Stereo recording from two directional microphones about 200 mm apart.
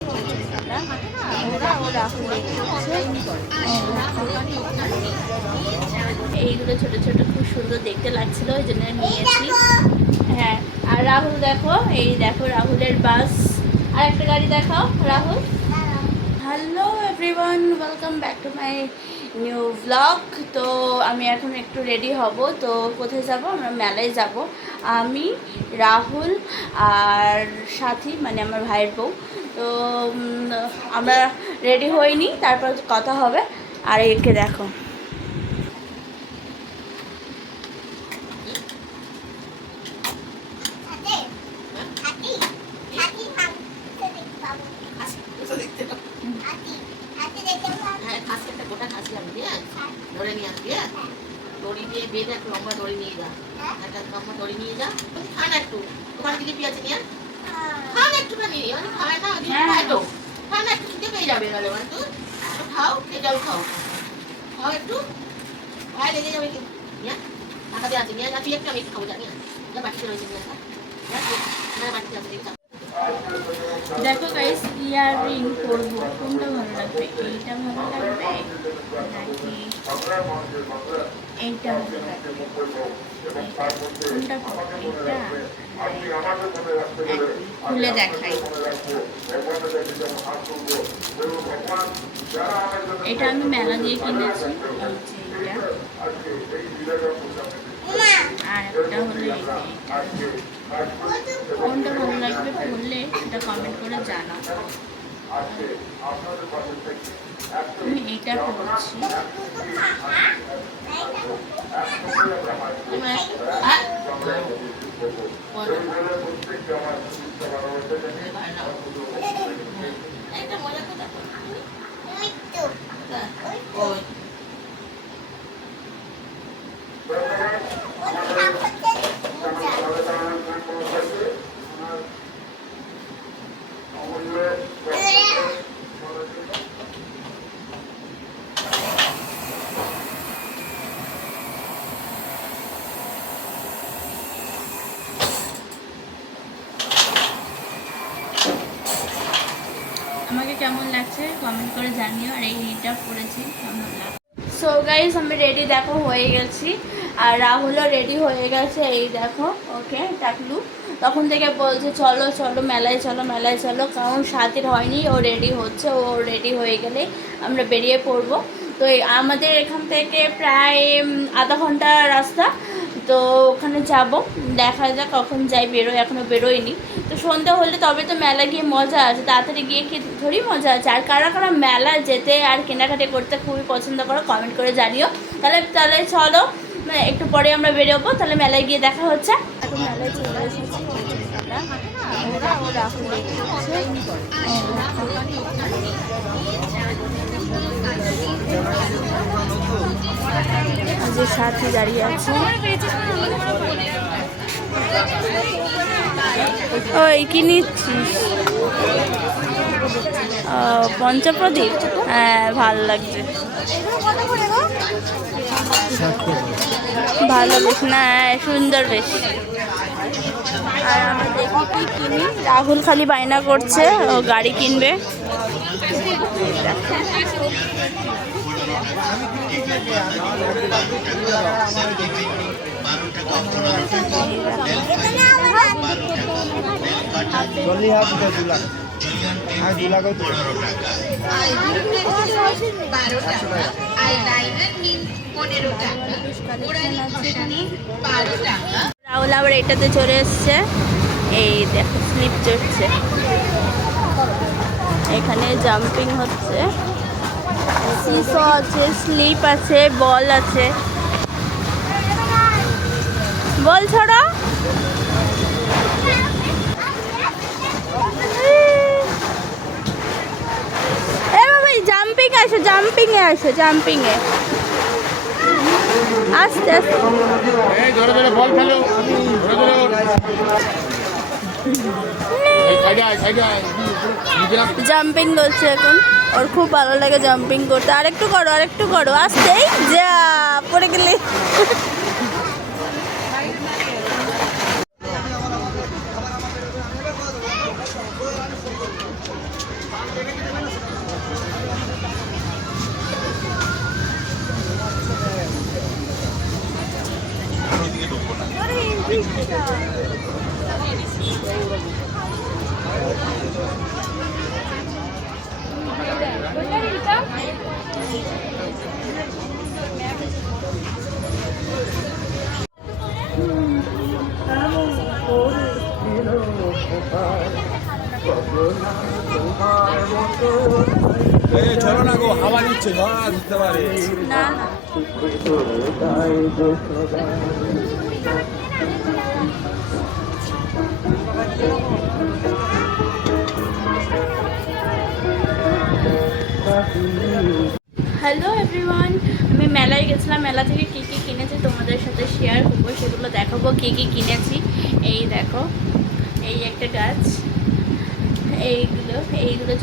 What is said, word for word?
এইগুলো ছোট ছোট খুব সুন্দর দেখতে লাগছিল, ওই জন্য নিয়েছি। হ্যাঁ, আর রাহুল দেখো, এই দেখো রাহুলের বাস। আর একটা গাড়ি দেখাও Rahul. Hello everyone, welcome back to my new blog. তো আমি এখন একটু রেডি হব। তো কোথায় যাব? আমরা মেলায় যাব, আমি, রাহুল আর সাথী, মানে আমার ভাইয়ের বউ। তো আমরা রেডি হইনি, তারপর কথা হবে। আর একে দেখো, ধরে নিয়ে আসবি, দড়ি দিয়ে বেঁধে একটা লম্বা দড়ি নিয়ে যা, একটা লম্বা দড়ি নিয়ে যা। খান একটু, ওখানে জিলিপি আছে নিয়ে খান একটুখানি, মানে খায় না খায় তো খান একটু, শুনতে পেয়ে যাবে। এবারে একটু খাও, এটাও খাও, খাও একটু, গায়ে লেগে যাবে কিন্তু। নিয়ে টাকাতে আছে নিয়ে যা, তুই একটু আমি একটু খাবো, জানি যা বাটিতে রয়েছে নিয়ে আসা, বাটিতে আছে। দেখো গাইস, ইয়াররিং করবো, কোনটা ভালো লাগবে? এইটা ভালো লাগবে নাকি এইটা ভালো লাগবে? কোনটা খুলে দেখাই। এটা আমি মেলা দিয়ে কিনেছি, আর একটা হলো এইটা। কোনটা ভালো লাগবে বললে সেটা কমেন্ট করে জানাও। আমি এইটা করছি। আমাকে কেমন লাগছে কমেন্ট করে জানিও। আর এইটা পরেছি কেমন লাগছে। সো গাইস, আমি রেডি দেখো হয়ে গেছি, আর রাহুলও রেডি হয়ে গেছে। এই দেখো, ওকে টাকলু তখন থেকে বলছে চলো চলো মেলায় চলো মেলায় চলো, কারণ সাথীর হয়নি, ও রেডি হচ্ছে। ও রেডি হয়ে গেলে আমরা বেরিয়ে পড়বো। তো আমাদের এখান থেকে প্রায় আধা ঘন্টা রাস্তা, তো ওখানে যাব, দেখা যাক কখন যাই, বেরোয়, এখনও বেরোয়নি। তো সন্ধ্যা হলে তবে তো মেলা গিয়ে মজা আছে, তাড়াতাড়ি গিয়ে কি থোড়ি মজা আছে। আর কারা কারা মেলা যেতে আর কেনাকাটি করতে খুবই পছন্দ করো কমেন্ট করে জানিও। তাহলে তাহলে চলো, একটু পরে আমরা বেরোবো, তাহলে মেলায় গিয়ে দেখা হচ্ছে। এখন মেলায় চলে এসেছি। ওরা ওরা যে সাথী দাঁড়িয়ে আছে। ওই কি নিচ্ছিস? পঞ্চপ্রদীপ, হ্যাঁ ভালো লাগছে, ভালো বেশ না, সুন্দর বেশ। আর আমরা দেখি কি কিনি। রাহুল খালি বায়না করছে ও গাড়ি কিনবে। রাহুল আবার এটাতে চলে এসছে, এই দেখো স্লিপ চড়ছে, এখানে জাম্পিং হচ্ছে, সিসো আছে, স্লিপ আছে, বল আছে। বল ছড়া, এ বাবা জাম্পিং আসো, জাম্পিং এ আসো, জাম্পিং এ আস্তে আস্তে। বল ফেলো, জাম্পিং করছে এখন, ওর খুব ভালো লাগে জাম্পিং করতে। আরেকটু করো, আরেকটু করো, আস্তেই যা পড়ে গেলে। চলো না গো, হাওয়া নিচ্ছে, ধরা দিতে পারে না। হ্যালো এভরিওয়ান, আমি মেলায় গেছিলাম, মেলা থেকে কী কী কিনেছি তোমাদের সাথে শেয়ার করবো, সেগুলো দেখাবো কী কী কিনেছি। এই দেখো, এই একটা গাছ, এইগুলো এইগুলো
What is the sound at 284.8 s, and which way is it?
Speech, 10° right (ahead or behind).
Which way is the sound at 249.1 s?
10° right (ahead or behind).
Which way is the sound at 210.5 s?
5° right (ahead or behind).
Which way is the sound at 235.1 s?
40° right (ahead or behind).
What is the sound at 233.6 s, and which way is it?
Speech, 10° right (ahead or behind).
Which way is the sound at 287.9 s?
10° right (ahead or behind).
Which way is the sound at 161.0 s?
10° left (ahead or behind).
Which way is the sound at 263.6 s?
10° right (ahead or behind).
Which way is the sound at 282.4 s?
10° right (ahead or behind).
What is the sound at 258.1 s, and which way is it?
Speech, 15° right (ahead or behind).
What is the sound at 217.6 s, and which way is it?
A woman's voice, 5° right (ahead or behind).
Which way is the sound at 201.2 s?
15° right (ahead or behind).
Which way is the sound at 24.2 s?
5° left (ahead or behind).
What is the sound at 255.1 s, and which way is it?
Speech, 5° right (ahead or behind).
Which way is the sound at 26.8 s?
5° left (ahead or behind).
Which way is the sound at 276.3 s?
10° right (ahead or behind).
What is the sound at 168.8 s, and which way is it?
A woman's voice, 15° left (ahead or behind).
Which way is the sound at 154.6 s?
5° left (ahead or behind).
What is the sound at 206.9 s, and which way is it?
Speech, 10° right (ahead or behind).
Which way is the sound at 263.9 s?
10° right (ahead or behind).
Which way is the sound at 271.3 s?
10° right (ahead or behind).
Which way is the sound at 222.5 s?
15° left (ahead or behind).